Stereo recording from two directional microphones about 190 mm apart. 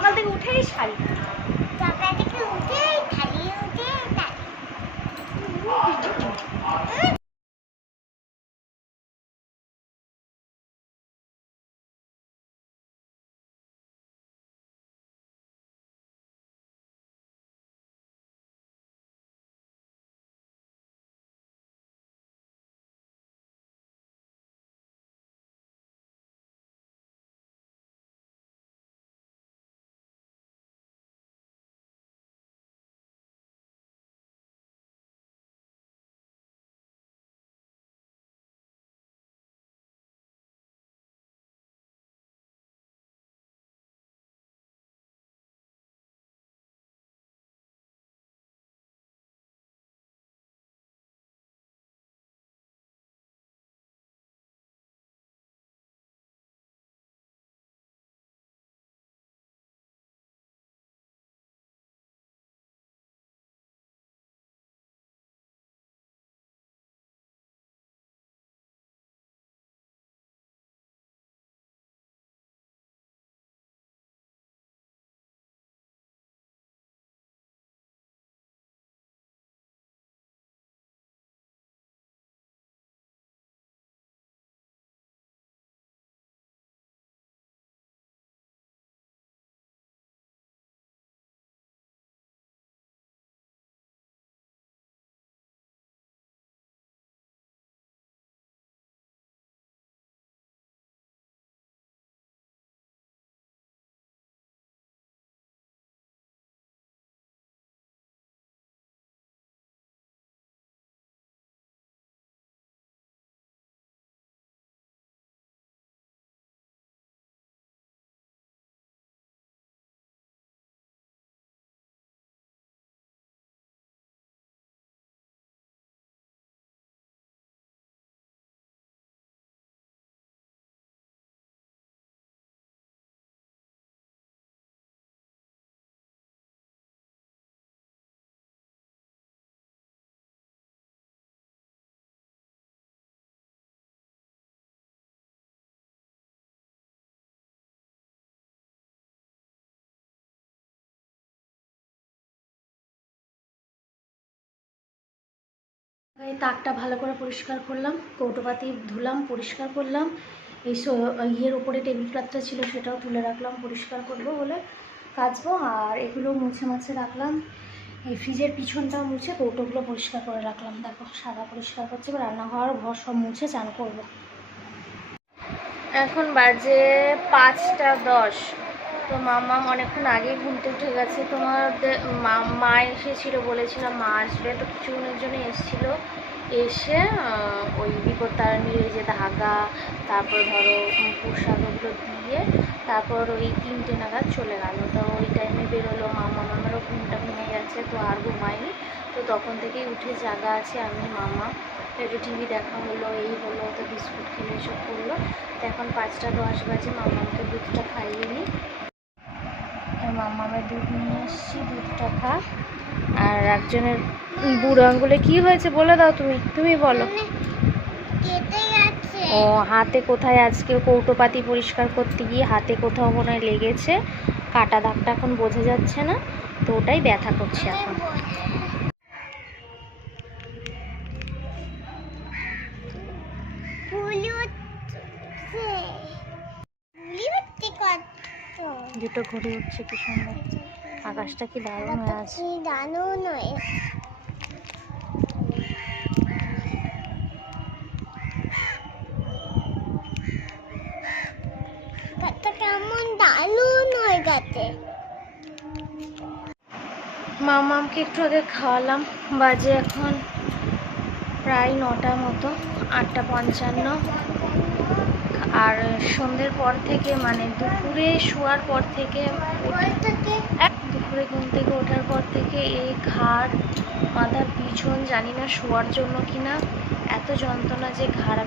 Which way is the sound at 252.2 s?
25° left (ahead or behind).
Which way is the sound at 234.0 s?
5° right (ahead or behind).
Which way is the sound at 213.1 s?
Centre (ahead or behind).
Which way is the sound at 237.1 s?
30° left (ahead or behind).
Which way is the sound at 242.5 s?
20° left (ahead or behind).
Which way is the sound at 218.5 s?
15° right (ahead or behind).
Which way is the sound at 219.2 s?
5° right (ahead or behind).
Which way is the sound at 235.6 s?
20° right (ahead or behind).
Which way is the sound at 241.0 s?
10° right (ahead or behind).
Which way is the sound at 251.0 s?
45° left (ahead or behind).